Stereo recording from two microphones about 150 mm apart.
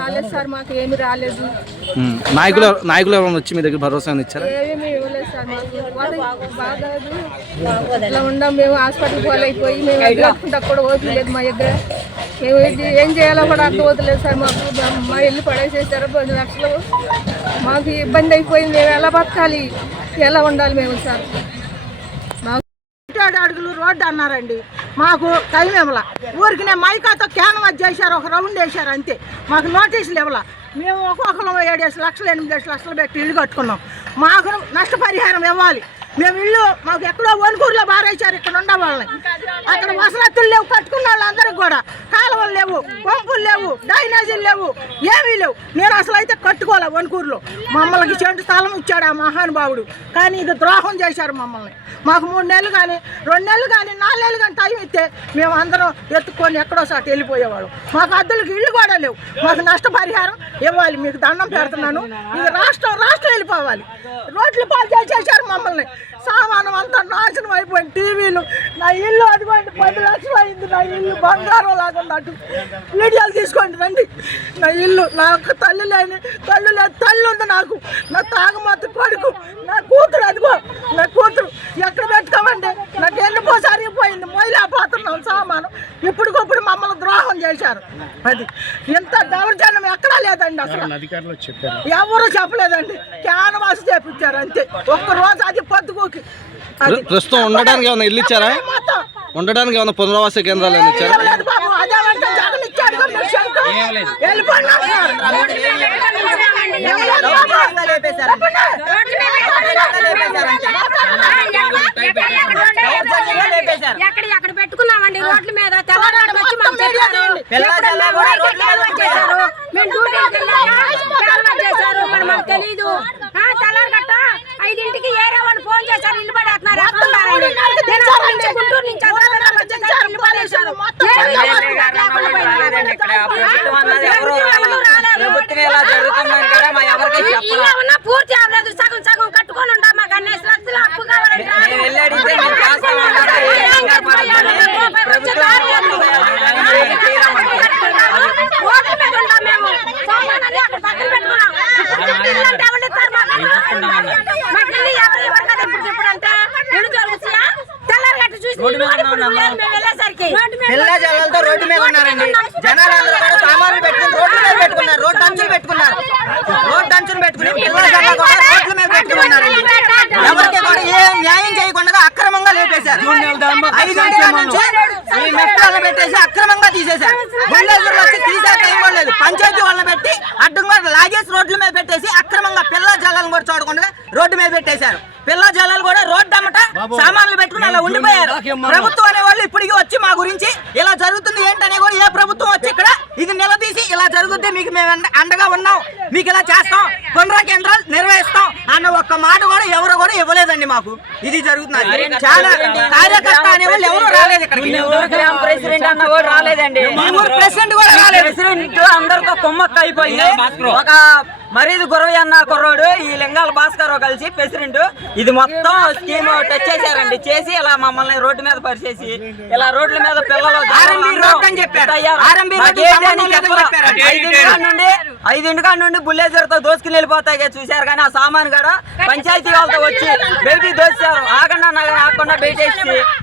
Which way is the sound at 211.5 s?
15° left (ahead or behind).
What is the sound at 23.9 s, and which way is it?
Speech, 10° left (ahead or behind).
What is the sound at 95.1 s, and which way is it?
Speech, 20° left (ahead or behind).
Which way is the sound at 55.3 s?
20° left (ahead or behind).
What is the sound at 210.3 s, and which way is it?
A man's voice, 90° left.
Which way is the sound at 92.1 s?
15° left (ahead or behind).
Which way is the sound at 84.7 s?
15° left (ahead or behind).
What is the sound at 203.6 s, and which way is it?
A man's voice, 35° left (ahead or behind).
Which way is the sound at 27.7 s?
20° left (ahead or behind).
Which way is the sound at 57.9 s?
20° left (ahead or behind).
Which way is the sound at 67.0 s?
20° left (ahead or behind).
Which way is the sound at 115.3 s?
20° left (ahead or behind).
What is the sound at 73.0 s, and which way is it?
Speech, 20° left (ahead or behind).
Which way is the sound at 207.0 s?
40° left (ahead or behind).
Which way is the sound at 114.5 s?
20° left (ahead or behind).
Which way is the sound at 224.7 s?
15° left (ahead or behind).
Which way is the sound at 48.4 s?
15° left (ahead or behind).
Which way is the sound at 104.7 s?
20° left (ahead or behind).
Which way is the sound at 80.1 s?
15° left (ahead or behind).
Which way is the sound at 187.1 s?
15° left (ahead or behind).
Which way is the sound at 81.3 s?
15° left (ahead or behind).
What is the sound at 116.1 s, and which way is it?
Speech, 5° left (ahead or behind).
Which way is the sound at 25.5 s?
20° left (ahead or behind).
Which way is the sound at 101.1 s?
20° left (ahead or behind).